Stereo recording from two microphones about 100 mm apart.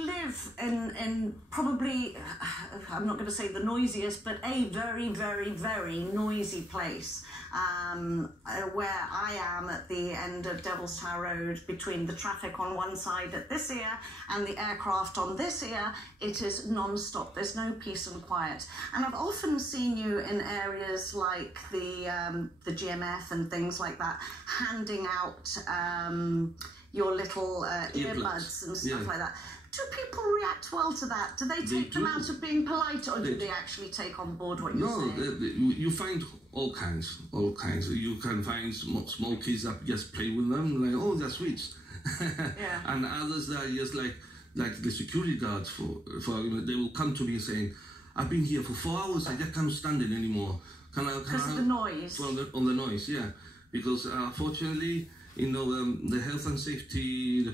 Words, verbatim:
live in, in probably, I'm not going to say the noisiest, but a very, very, very noisy place um, uh, where I am at the end of Devil's Tower Road, between the traffic on one side at this ear and the aircraft on this ear. It is non-stop. There's no peace and quiet. And I've often seen you in areas like the, um, the G M F and things like that, handing out um, your little uh, earbuds and stuff yeah. like that. Do people react well to that? Do they take they them do. out of being polite, or they do they actually take on board what you're no, saying? No, you find all kinds, all kinds. You can find small, small kids that just play with them, like, oh, they're sweets. yeah. And others that are just like, like the security guards, for, for argument, they will come to me saying, I've been here for four hours, I just can't stand it anymore. Can I, can because I, of the noise. Well, the, on the noise, yeah. Because uh, fortunately, you know, um, the health and safety, the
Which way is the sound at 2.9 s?
5° left (ahead or behind).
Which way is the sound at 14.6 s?
Centre (ahead or behind).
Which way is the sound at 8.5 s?
5° left (ahead or behind).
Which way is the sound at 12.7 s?
5° left (ahead or behind).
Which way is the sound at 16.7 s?
40° right (ahead or behind).